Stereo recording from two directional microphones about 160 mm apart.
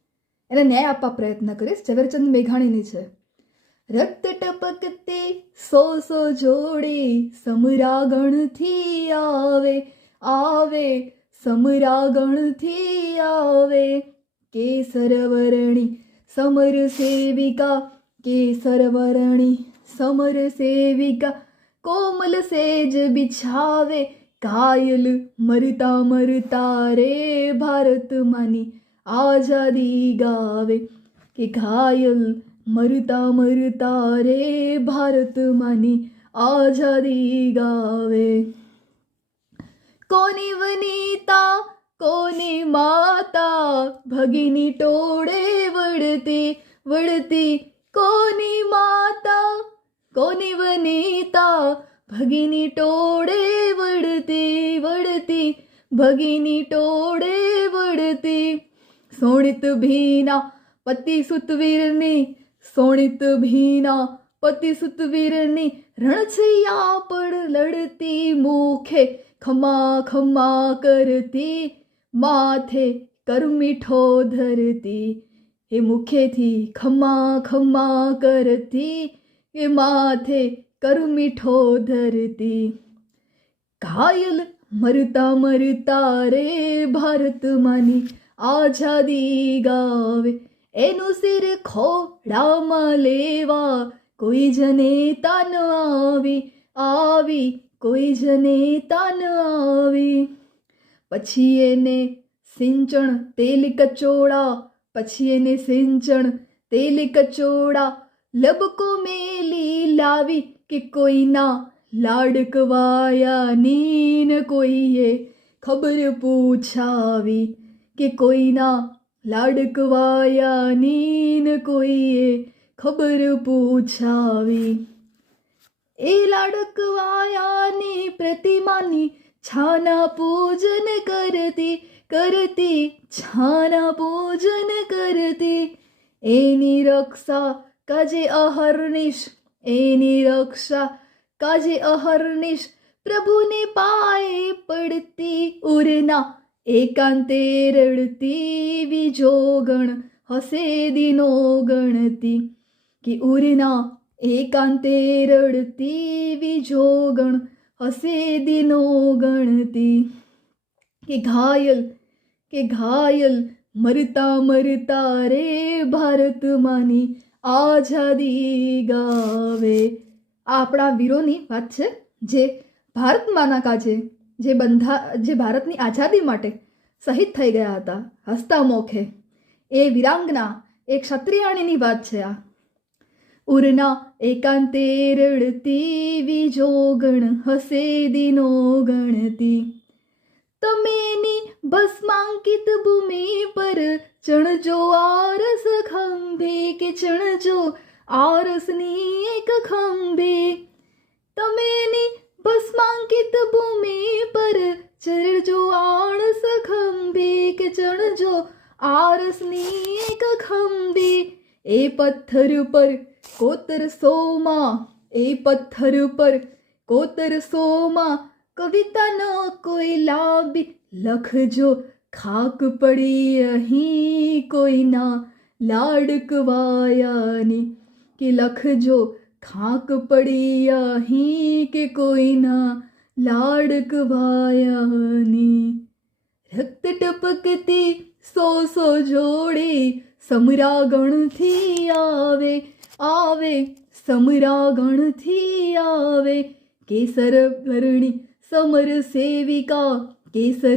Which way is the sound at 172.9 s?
15° left (ahead or behind).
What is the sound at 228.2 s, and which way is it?
Speech, 15° left (ahead or behind).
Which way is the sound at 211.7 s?
15° left (ahead or behind).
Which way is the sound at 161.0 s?
10° left (ahead or behind).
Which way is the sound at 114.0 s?
10° left (ahead or behind).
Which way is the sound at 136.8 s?
10° left (ahead or behind).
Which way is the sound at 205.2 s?
10° left (ahead or behind).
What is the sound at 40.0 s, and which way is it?
Speech, 10° left (ahead or behind).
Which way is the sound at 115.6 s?
15° left (ahead or behind).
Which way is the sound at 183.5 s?
10° left (ahead or behind).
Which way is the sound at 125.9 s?
15° left (ahead or behind).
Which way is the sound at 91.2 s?
10° left (ahead or behind).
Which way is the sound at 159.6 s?
15° left (ahead or behind).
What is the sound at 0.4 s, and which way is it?
A woman's voice, 20° left (ahead or behind).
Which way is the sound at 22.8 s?
10° left (ahead or behind).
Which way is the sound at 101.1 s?
10° left (ahead or behind).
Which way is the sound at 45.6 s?
10° left (ahead or behind).